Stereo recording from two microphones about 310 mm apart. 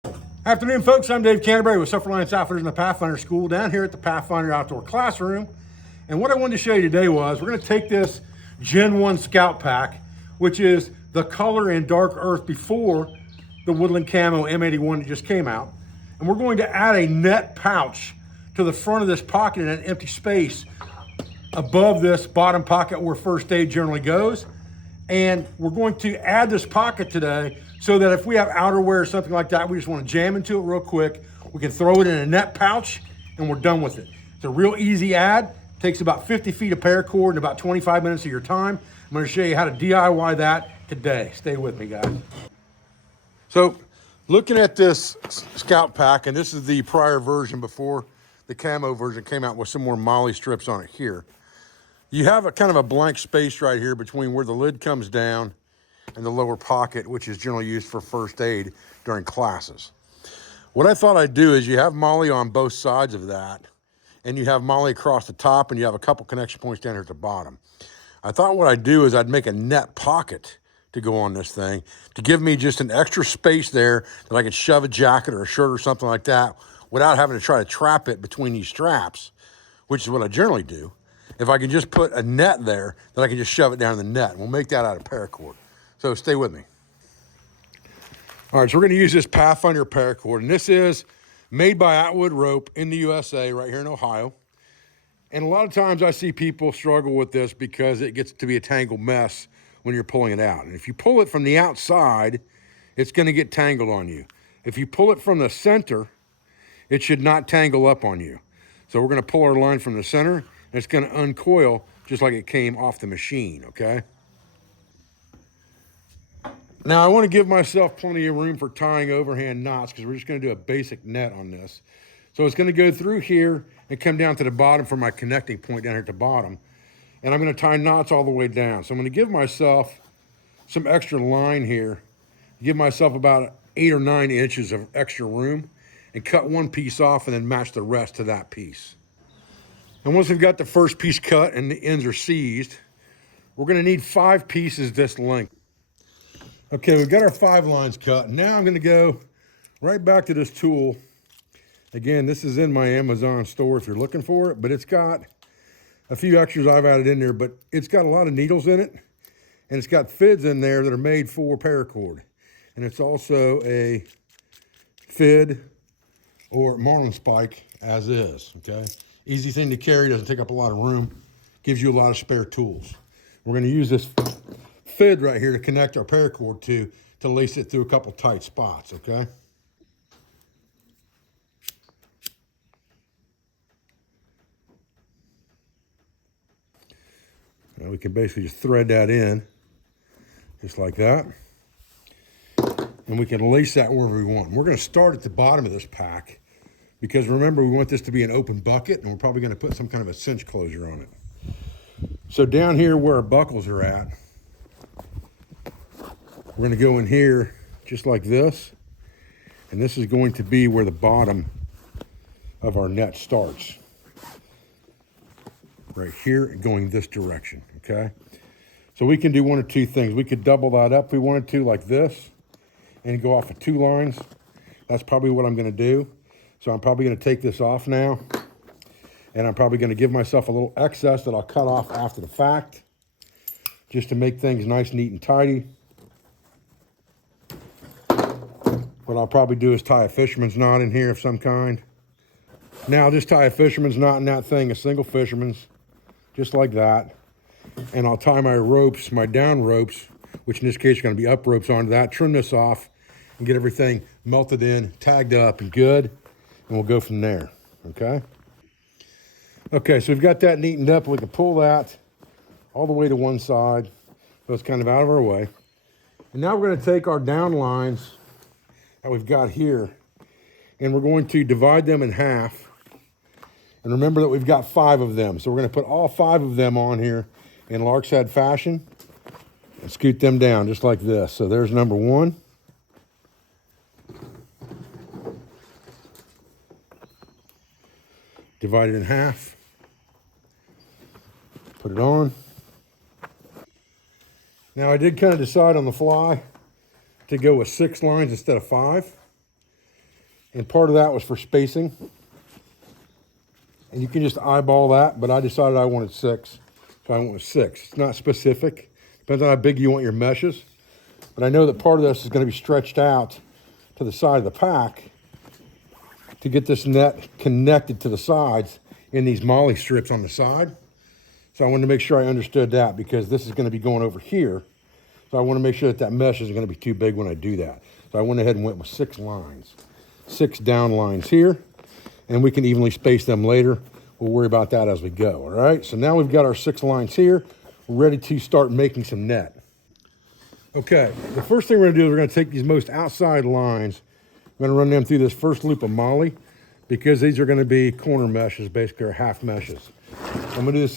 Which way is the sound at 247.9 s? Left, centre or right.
Left.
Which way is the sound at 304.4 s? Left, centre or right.
Left.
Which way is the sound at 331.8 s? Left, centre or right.
Centre.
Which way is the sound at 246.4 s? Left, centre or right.
Left.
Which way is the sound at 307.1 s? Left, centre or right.
Left.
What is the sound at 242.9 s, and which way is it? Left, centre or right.
Speech, left.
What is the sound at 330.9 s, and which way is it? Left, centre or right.
Speech, centre.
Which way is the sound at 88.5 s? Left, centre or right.
Left.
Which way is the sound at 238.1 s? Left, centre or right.
Centre.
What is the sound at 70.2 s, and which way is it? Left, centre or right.
Speech, centre.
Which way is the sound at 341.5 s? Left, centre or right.
Left.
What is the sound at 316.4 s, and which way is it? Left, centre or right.
Speech, left.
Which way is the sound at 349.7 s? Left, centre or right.
Centre.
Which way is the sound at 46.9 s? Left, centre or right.
Centre.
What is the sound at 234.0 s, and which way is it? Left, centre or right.
Speech, left.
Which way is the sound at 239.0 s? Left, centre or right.
Left.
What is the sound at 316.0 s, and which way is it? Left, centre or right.
Boat, centre.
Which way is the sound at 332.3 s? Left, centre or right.
Left.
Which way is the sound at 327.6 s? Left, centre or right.
Left.